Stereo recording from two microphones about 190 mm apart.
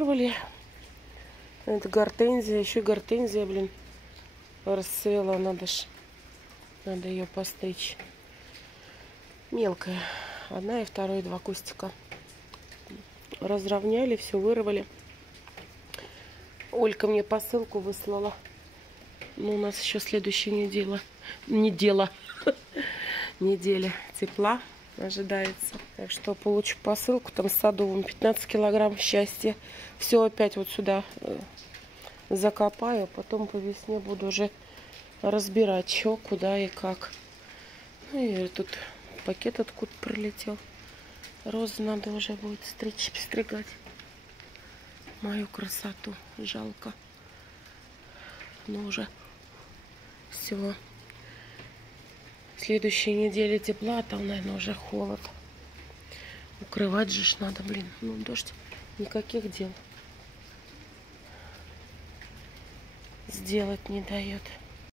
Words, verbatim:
Это гортензия, еще гортензия, блин, расцвела. Надо ж, надо ее постричь. Мелкая. Одна и второй, два кустика. Разровняли, все вырвали. Олька мне посылку выслала. Ну, у нас еще следующая неделя. Неделя. Неделя тепла ожидается. Так что получу посылку там с садовым. пятнадцать килограмм счастья. Все опять вот сюда закопаю. Потом по весне буду уже разбирать, что, куда и как. Ну и тут пакет откуда прилетел. Розы надо уже будет стричь, постригать. Мою красоту. Жалко. Но уже все. Следующей неделе тепла, а там, наверное, уже холод. Укрывать же ж надо, блин. Ну, дождь, никаких дел сделать не дает.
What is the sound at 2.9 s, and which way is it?
Speech, 5° right (ahead or behind).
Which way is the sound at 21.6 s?
5° right (ahead or behind).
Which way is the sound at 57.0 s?
25° left (ahead or behind).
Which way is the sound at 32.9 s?
35° right (ahead or behind).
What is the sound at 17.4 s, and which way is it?
Speech, 20° right (ahead or behind).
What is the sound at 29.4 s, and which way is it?
Speech, 10° left (ahead or behind).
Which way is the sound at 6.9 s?
Centre (ahead or behind).